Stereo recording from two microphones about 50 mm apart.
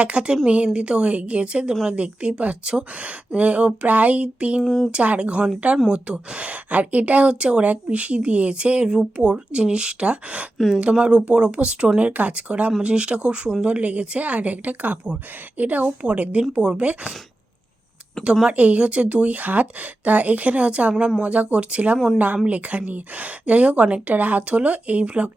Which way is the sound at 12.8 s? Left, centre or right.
Centre.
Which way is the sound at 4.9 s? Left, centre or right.
Right.